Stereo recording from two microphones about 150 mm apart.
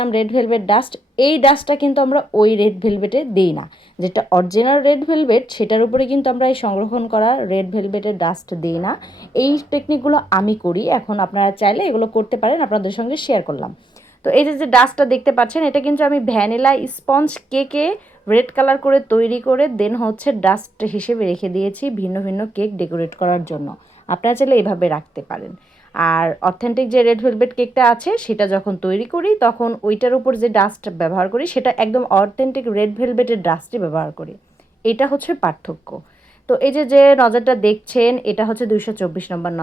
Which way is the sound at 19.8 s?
10° left (ahead or behind).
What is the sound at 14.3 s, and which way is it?
A woman's voice, 10° left (ahead or behind).